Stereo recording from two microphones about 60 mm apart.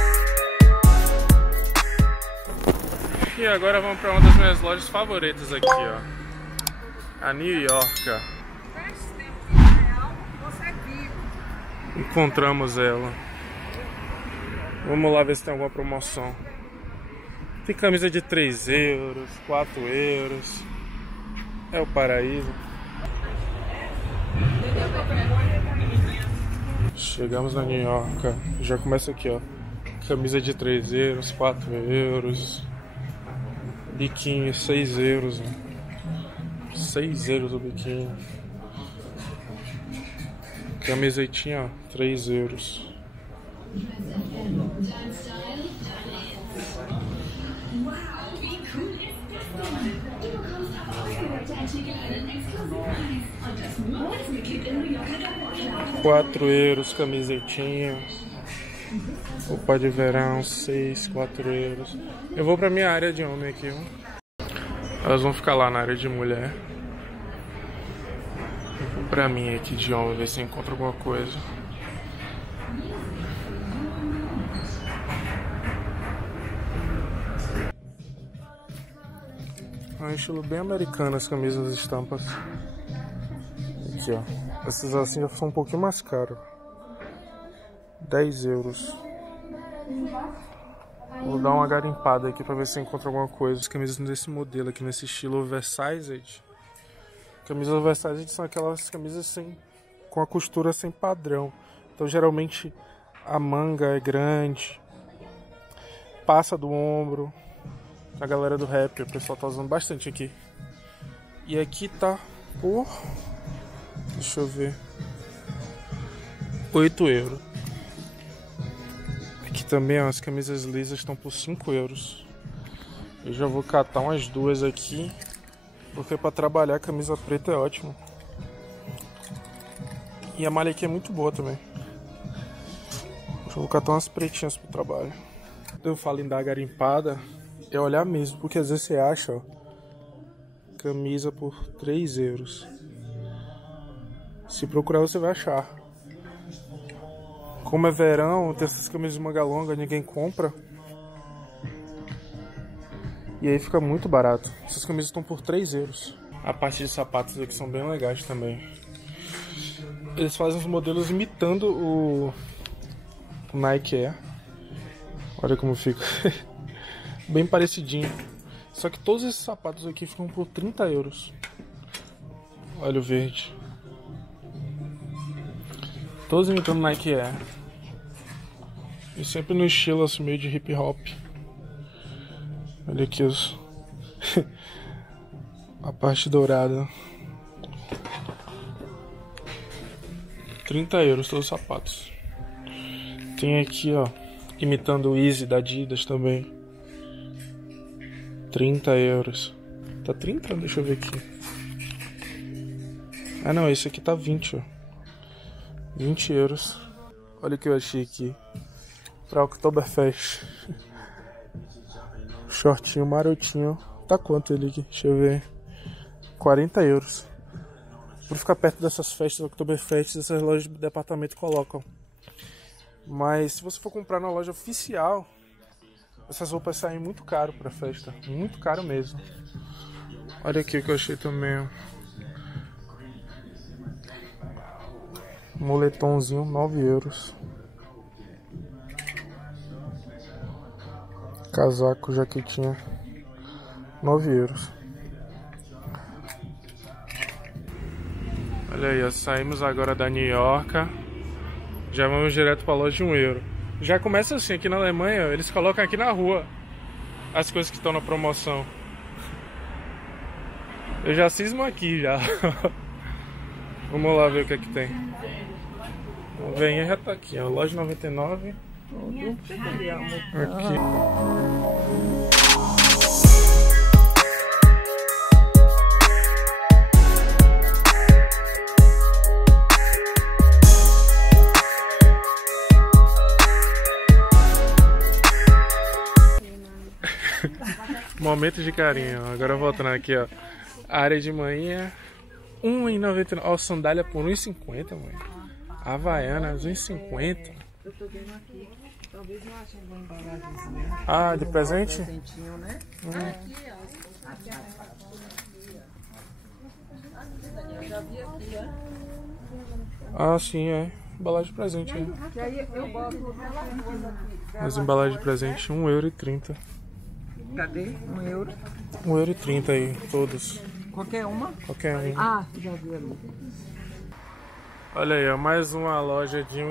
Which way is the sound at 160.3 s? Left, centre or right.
Centre.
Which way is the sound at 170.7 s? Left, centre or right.
Right.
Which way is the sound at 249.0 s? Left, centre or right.
Centre.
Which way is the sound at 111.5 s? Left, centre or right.
Centre.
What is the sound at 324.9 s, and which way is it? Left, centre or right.
Speech, right.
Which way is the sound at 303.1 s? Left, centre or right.
Right.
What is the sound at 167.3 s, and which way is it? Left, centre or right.
Speech, centre.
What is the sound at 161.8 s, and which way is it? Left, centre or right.
Speech, right.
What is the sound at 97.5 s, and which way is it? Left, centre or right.
Speech, centre.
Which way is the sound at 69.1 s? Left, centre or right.
Right.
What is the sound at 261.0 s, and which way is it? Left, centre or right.
Speech, right.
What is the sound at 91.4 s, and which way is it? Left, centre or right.
Speech, right.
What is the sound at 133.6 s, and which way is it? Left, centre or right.
A man's voice, centre.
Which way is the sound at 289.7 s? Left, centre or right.
Right.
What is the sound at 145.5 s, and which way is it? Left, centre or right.
Speech, right.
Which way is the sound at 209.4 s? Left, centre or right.
Right.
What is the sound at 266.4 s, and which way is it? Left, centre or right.
Speech, right.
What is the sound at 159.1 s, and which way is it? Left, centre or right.
Music, right.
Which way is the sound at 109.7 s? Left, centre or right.
Right.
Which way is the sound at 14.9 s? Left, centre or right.
Right.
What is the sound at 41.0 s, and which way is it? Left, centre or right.
Speech, right.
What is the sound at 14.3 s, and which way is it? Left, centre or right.
Vehicle, centre.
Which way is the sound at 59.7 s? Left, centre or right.
Right.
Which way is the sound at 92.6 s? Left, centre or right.
Right.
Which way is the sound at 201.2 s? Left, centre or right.
Centre.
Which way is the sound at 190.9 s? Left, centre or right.
Right.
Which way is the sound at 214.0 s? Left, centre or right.
Right.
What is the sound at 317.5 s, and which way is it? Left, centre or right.
Speech, centre.